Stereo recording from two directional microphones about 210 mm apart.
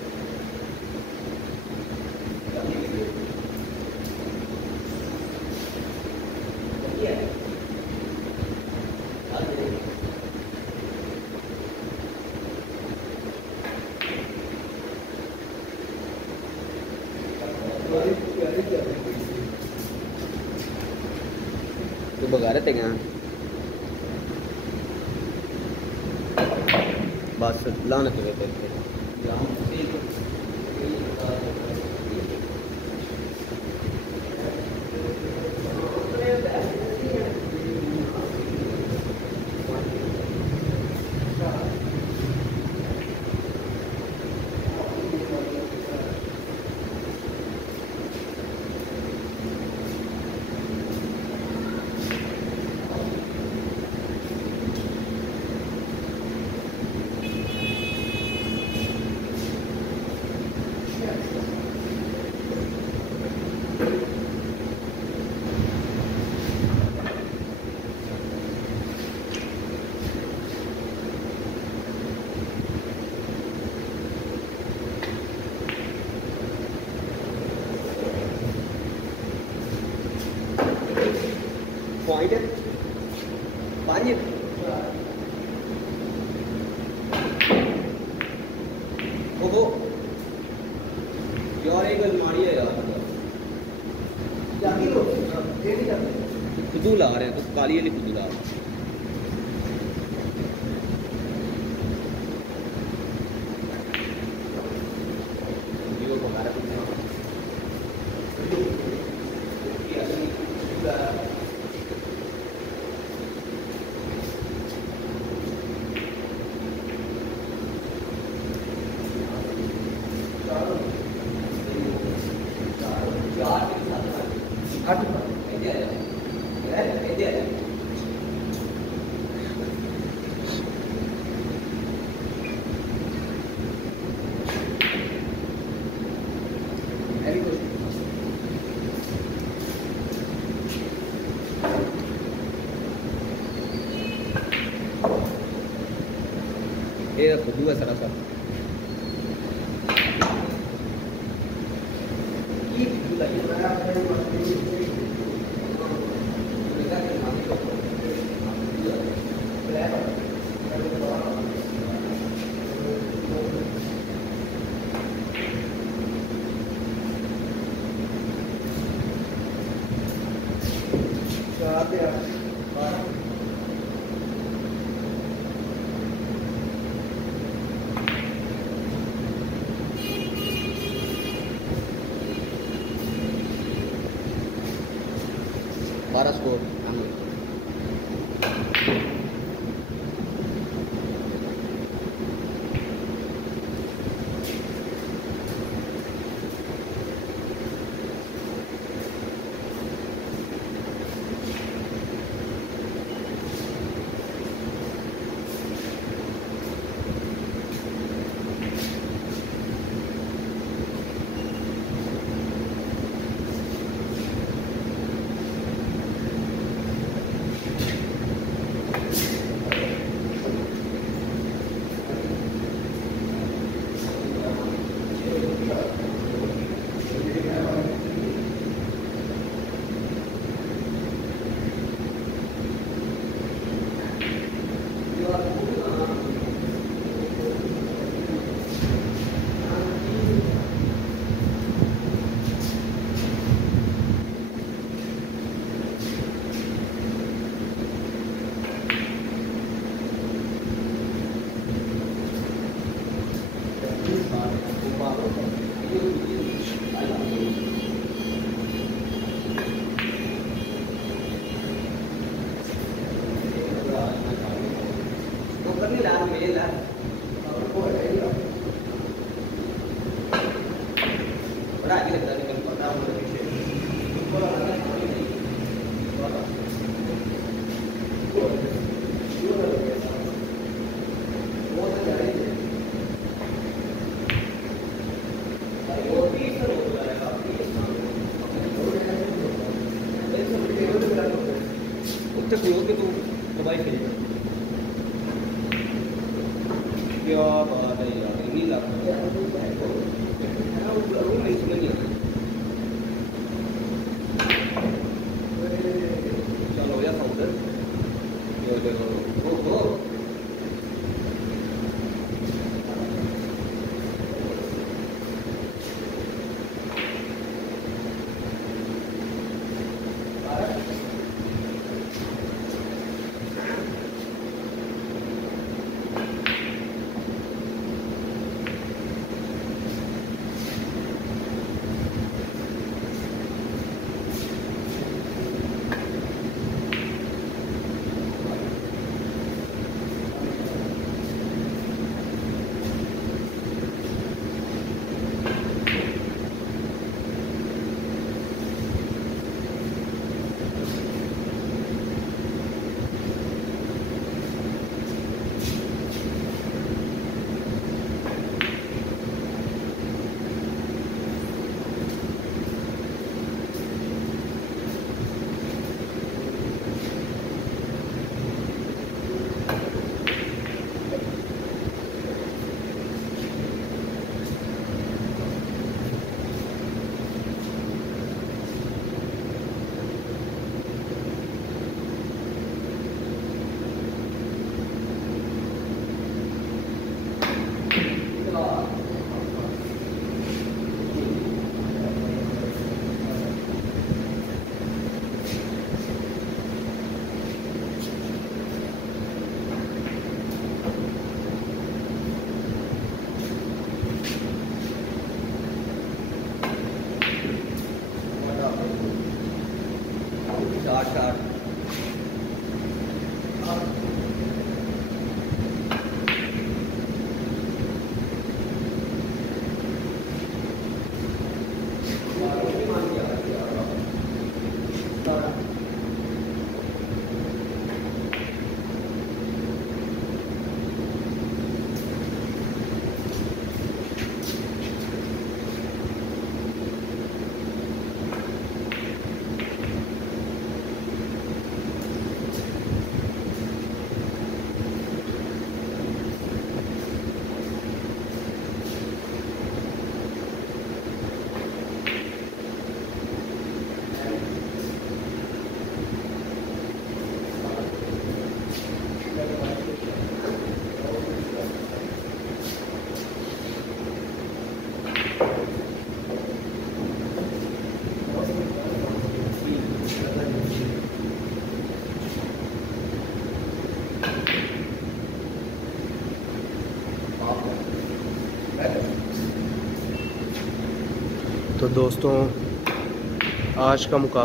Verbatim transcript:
Coba garet ya. बस लाने के लिए पॉइंट पानी वो यार एक अलमारी है यार जाती लो ये नहीं जाती खुदू ला रहे हैं तो काली वाली खुदू ला रहे हैं ये खुदू है सरा सर बारह स्कोर तो दोस्तों आज का मुकाबला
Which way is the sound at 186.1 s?
40° right (ahead or behind).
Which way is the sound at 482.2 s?
Centre (ahead or behind).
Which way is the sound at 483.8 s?
Centre (ahead or behind).